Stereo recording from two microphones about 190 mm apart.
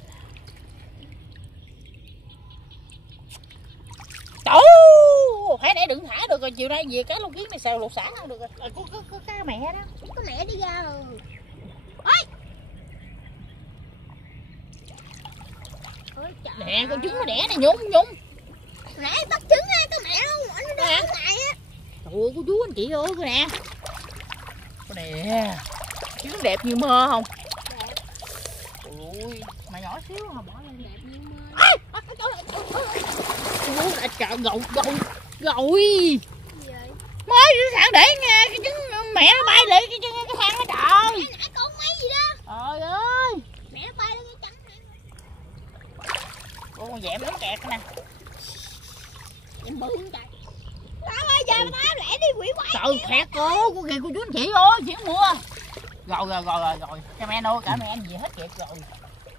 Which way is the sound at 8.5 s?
35° right (ahead or behind).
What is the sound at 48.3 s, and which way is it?
Boat, 65° left (ahead or behind).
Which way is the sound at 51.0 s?
45° left (ahead or behind).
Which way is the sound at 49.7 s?
65° left (ahead or behind).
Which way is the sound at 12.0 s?
55° left (ahead or behind).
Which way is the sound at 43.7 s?
65° left (ahead or behind).